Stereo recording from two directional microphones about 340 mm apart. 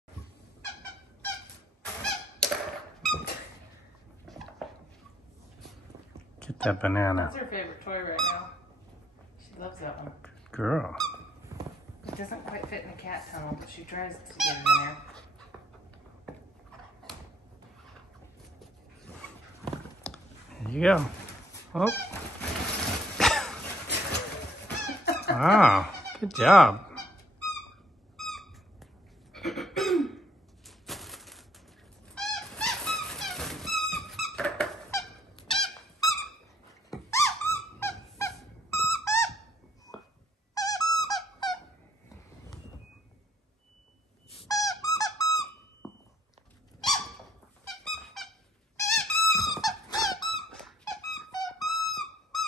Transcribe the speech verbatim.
Get that banana. That's her favorite toy right now. She loves that one. Good girl. It doesn't quite fit in the cat tunnel, but she tries to get it in there. There you go. Oh. Wow, good job.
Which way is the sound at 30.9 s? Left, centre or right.
Centre.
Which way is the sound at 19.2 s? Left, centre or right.
Centre.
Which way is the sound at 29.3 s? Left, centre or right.
Centre.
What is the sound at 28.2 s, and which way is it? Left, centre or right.
Owl, centre.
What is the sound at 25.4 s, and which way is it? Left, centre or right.
Speech, centre.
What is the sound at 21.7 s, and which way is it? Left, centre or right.
Speech, centre.